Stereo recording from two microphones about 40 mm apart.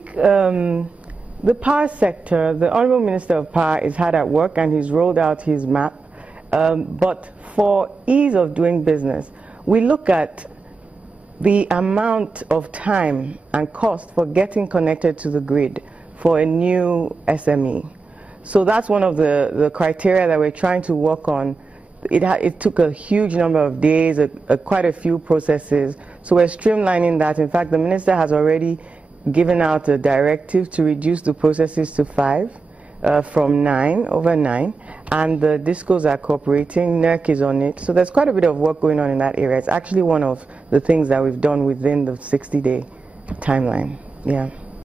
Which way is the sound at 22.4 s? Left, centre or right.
Right.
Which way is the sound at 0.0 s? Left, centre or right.
Right.